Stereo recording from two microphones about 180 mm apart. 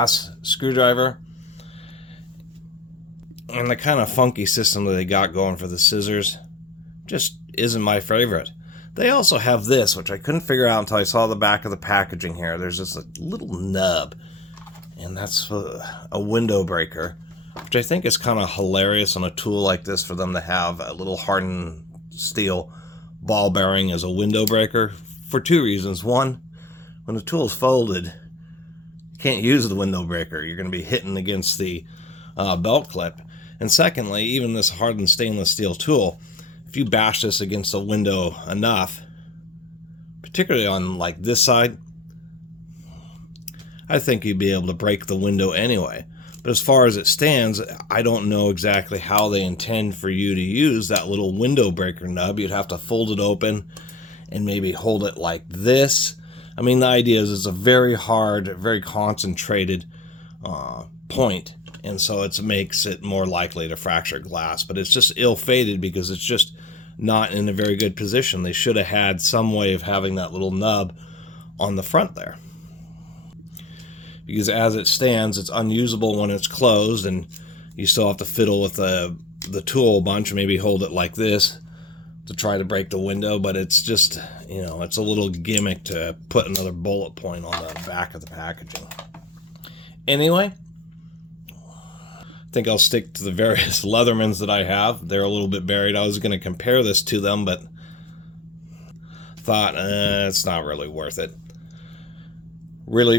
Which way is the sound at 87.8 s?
20° left (ahead or behind).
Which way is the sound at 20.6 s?
15° left (ahead or behind).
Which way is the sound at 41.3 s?
35° left (ahead or behind).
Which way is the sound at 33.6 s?
45° left (ahead or behind).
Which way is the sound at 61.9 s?
45° left (ahead or behind).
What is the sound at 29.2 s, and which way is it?
A man's voice, 15° left (ahead or behind).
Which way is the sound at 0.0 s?
20° left (ahead or behind).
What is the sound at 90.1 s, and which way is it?
Speech, 25° left (ahead or behind).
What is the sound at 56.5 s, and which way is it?
Speech, 40° left (ahead or behind).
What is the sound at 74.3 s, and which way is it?
Speech, 35° left (ahead or behind).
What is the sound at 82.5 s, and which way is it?
Speech, 30° left (ahead or behind).